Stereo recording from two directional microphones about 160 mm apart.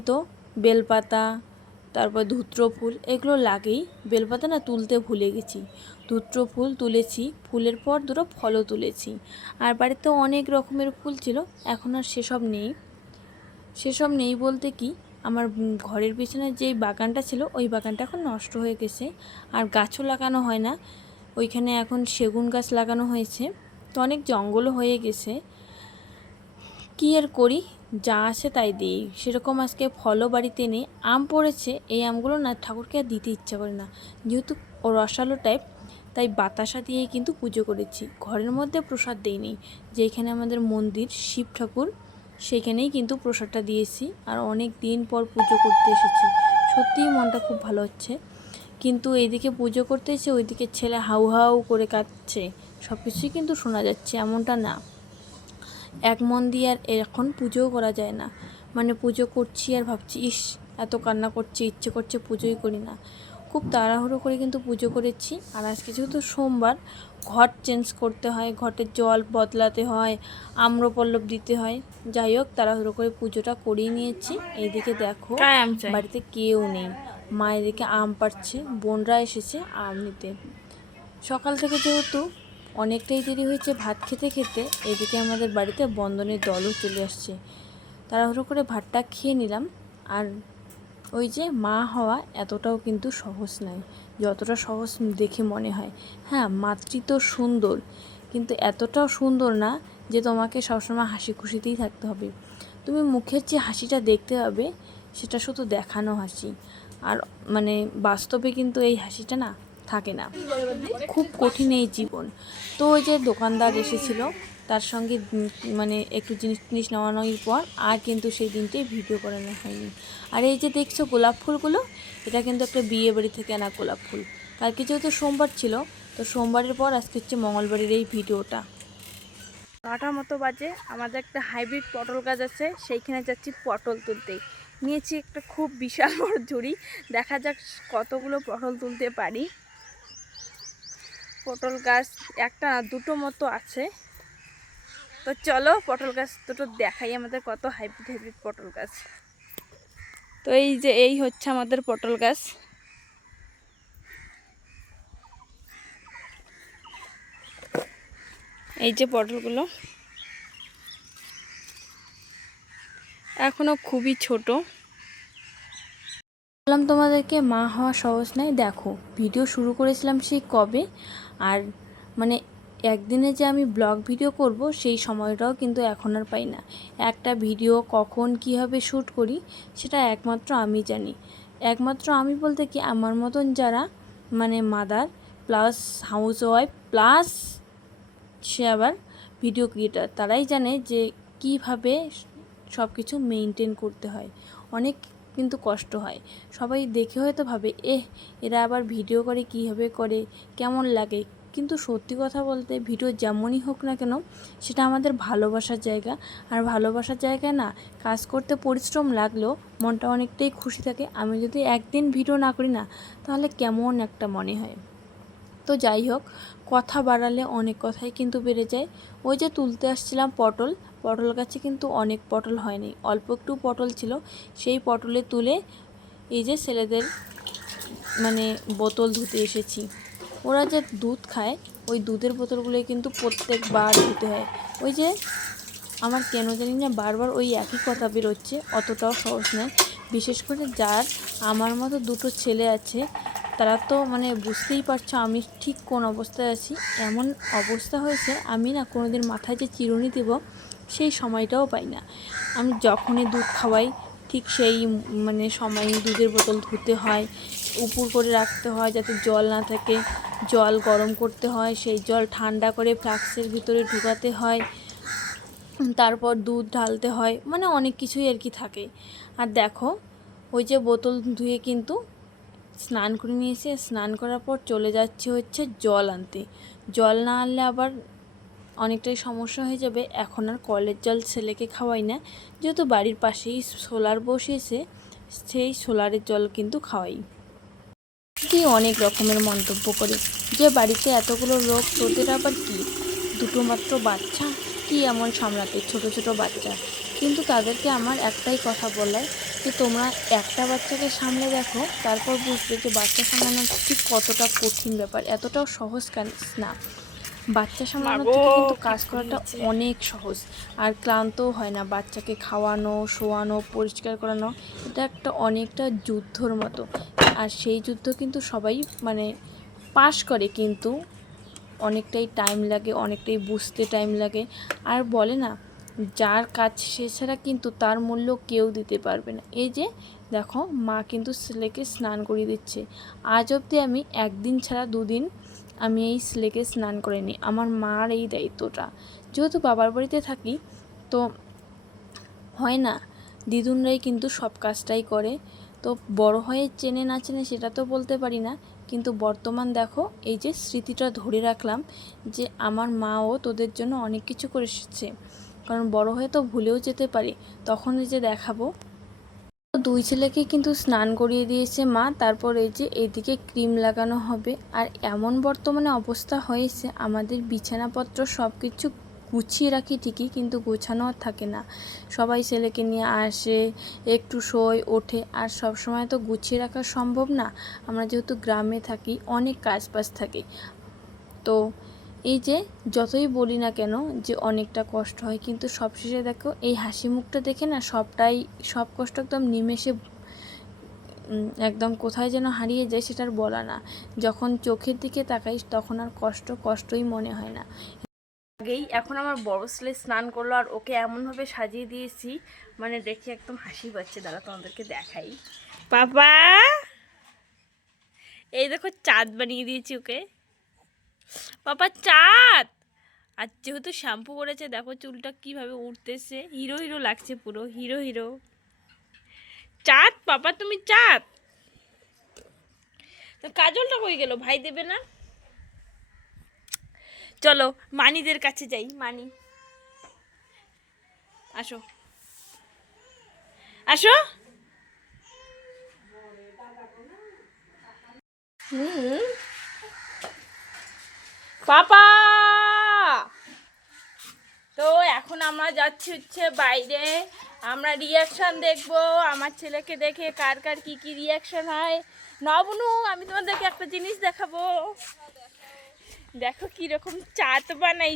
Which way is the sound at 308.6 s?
30° left (ahead or behind).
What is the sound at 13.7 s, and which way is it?
A woman's voice, 30° left (ahead or behind).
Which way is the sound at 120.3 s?
30° left (ahead or behind).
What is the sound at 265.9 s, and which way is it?
A woman's voice, 30° left (ahead or behind).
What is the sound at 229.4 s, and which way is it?
Speech, 30° left (ahead or behind).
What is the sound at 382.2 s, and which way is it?
Speech, 25° left (ahead or behind).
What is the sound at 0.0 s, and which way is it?
Speech, 30° left (ahead or behind).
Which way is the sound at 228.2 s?
30° left (ahead or behind).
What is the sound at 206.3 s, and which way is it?
A woman's voice, 25° left (ahead or behind).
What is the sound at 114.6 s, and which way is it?
Speech, 30° left (ahead or behind).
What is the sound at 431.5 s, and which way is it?
Speech, centre (ahead or behind).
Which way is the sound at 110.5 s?
5° left (ahead or behind).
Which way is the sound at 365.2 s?
15° left (ahead or behind).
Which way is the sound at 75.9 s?
35° left (ahead or behind).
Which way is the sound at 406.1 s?
25° right (ahead or behind).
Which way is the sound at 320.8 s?
25° left (ahead or behind).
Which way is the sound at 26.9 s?
35° left (ahead or behind).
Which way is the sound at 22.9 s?
35° left (ahead or behind).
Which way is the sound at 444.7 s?
Centre (ahead or behind).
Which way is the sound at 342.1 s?
30° left (ahead or behind).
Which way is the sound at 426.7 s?
25° right (ahead or behind).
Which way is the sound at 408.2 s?
Centre (ahead or behind).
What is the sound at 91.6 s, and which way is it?
A woman's voice, 25° left (ahead or behind).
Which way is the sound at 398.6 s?
Centre (ahead or behind).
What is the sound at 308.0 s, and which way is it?
Speech, 5° left (ahead or behind).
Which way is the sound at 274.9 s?
30° left (ahead or behind).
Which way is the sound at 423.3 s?
30° left (ahead or behind).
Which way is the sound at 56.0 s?
35° left (ahead or behind).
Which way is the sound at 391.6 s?
30° left (ahead or behind).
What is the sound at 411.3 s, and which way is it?
A woman's voice, 5° left (ahead or behind).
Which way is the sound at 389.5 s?
20° left (ahead or behind).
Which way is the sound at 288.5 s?
30° left (ahead or behind).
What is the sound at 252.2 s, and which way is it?
Speech, 35° left (ahead or behind).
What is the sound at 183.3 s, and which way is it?
A woman's voice, 25° left (ahead or behind).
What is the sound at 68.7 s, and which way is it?
A woman's voice, 30° left (ahead or behind).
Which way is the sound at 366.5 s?
20° left (ahead or behind).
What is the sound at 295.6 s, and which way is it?
Speech, centre (ahead or behind).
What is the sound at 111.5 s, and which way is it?
A woman's voice, 30° left (ahead or behind).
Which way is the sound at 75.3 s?
10° left (ahead or behind).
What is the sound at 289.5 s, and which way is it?
Speech, 20° left (ahead or behind).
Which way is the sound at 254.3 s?
30° left (ahead or behind).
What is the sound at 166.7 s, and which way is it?
Speech, 25° left (ahead or behind).